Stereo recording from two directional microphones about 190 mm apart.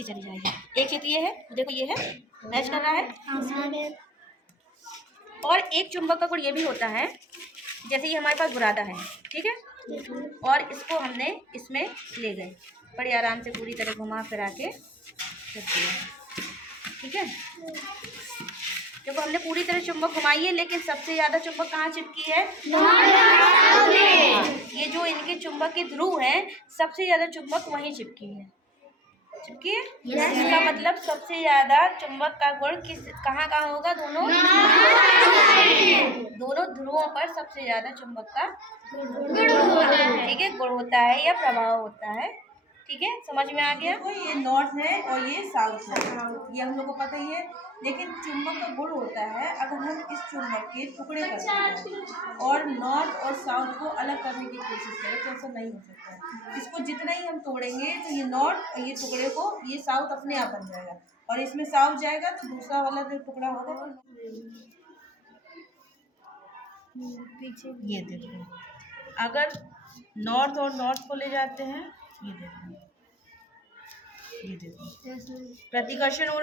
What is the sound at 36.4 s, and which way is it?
A woman's voice, 5° left (ahead or behind).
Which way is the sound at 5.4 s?
5° left (ahead or behind).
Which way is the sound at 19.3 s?
Centre (ahead or behind).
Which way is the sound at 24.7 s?
Centre (ahead or behind).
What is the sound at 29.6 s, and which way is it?
A woman's voice, centre (ahead or behind).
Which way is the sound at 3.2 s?
25° right (ahead or behind).